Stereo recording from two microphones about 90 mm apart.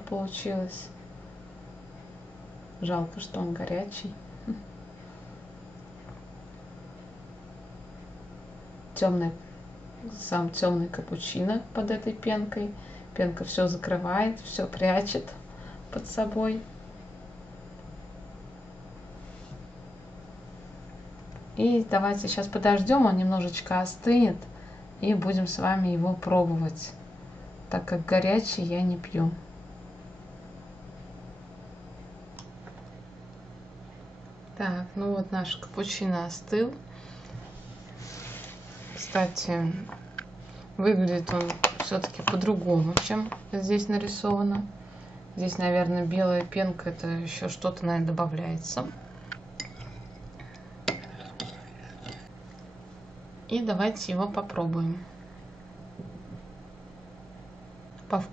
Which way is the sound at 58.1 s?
5° left (ahead or behind).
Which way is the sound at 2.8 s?
20° left (ahead or behind).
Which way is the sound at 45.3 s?
15° right (ahead or behind).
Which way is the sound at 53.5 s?
5° left (ahead or behind).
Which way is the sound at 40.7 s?
5° right (ahead or behind).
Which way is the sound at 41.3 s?
25° left (ahead or behind).